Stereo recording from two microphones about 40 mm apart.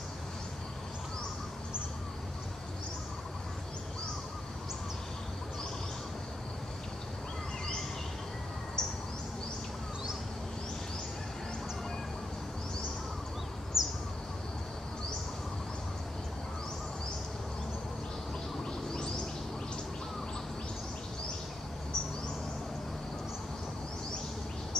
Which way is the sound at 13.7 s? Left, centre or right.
Centre.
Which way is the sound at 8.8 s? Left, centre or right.
Centre.